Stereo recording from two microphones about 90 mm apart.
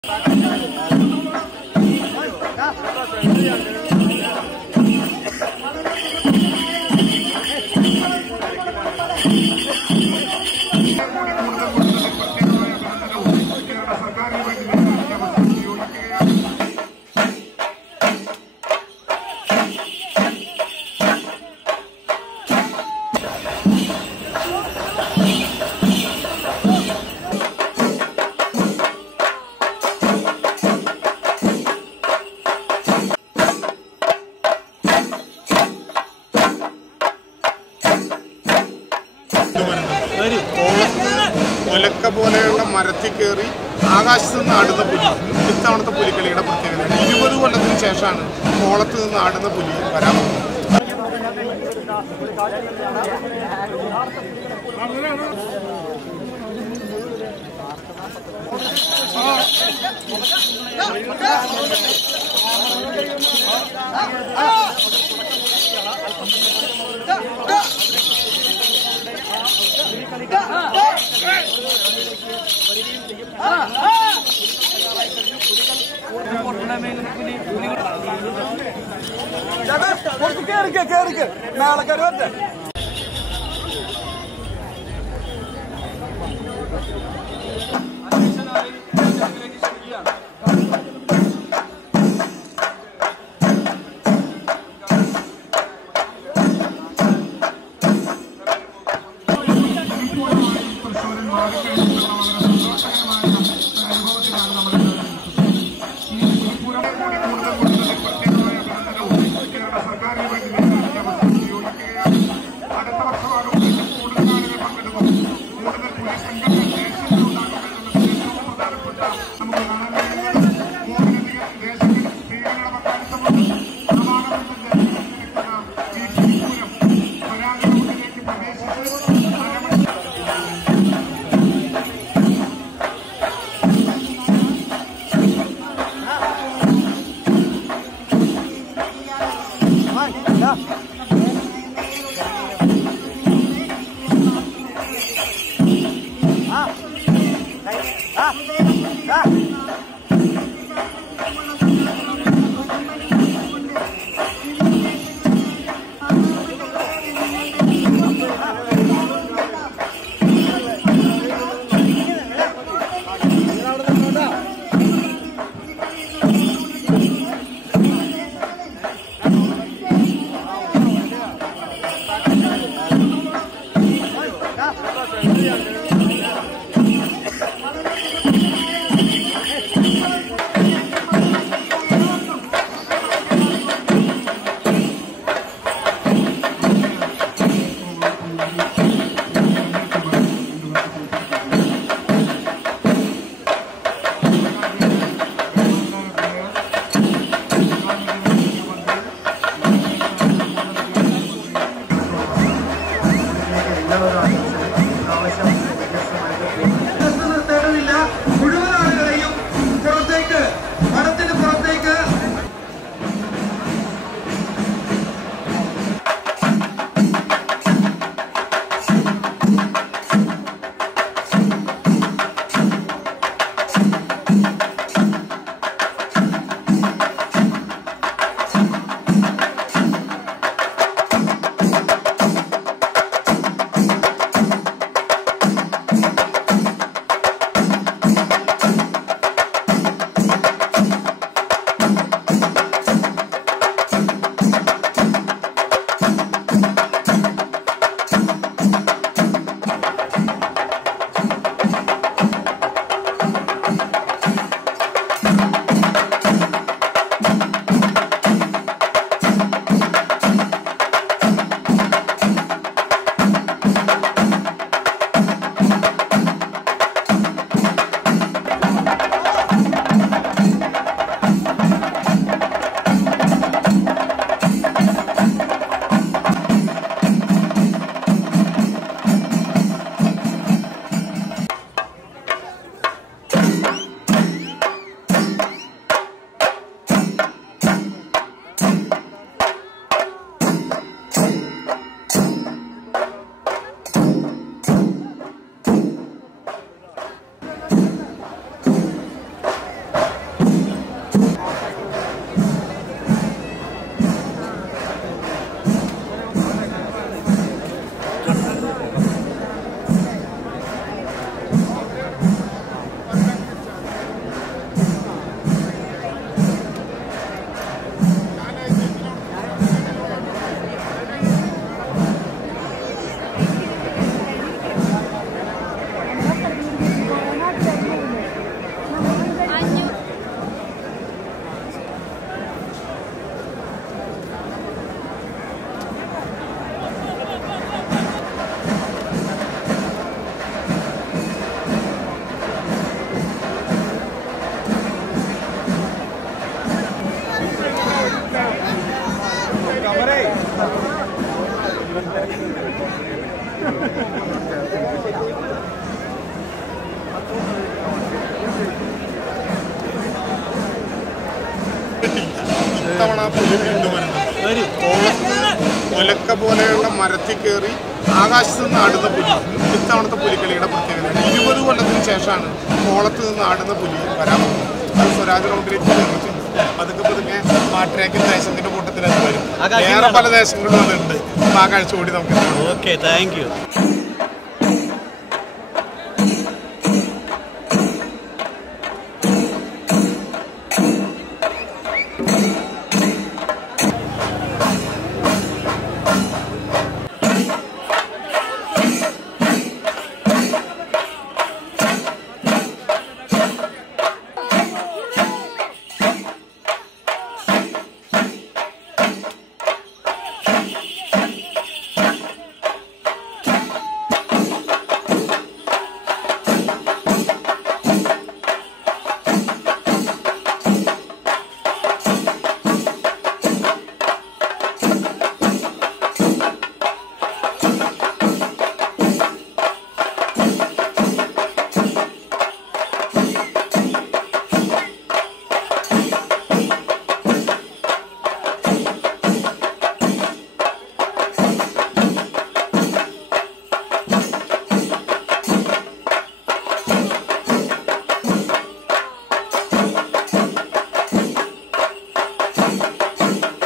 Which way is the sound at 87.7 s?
35° left (ahead or behind).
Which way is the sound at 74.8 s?
20° left (ahead or behind).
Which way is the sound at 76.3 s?
Centre (ahead or behind).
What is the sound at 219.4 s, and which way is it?
Music, 10° left (ahead or behind).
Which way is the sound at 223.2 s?
5° left (ahead or behind).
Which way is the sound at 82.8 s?
Centre (ahead or behind).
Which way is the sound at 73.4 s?
10° left (ahead or behind).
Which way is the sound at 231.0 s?
35° left (ahead or behind).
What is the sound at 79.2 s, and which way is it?
Speech, 35° left (ahead or behind).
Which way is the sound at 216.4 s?
10° left (ahead or behind).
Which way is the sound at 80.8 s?
35° right (ahead or behind).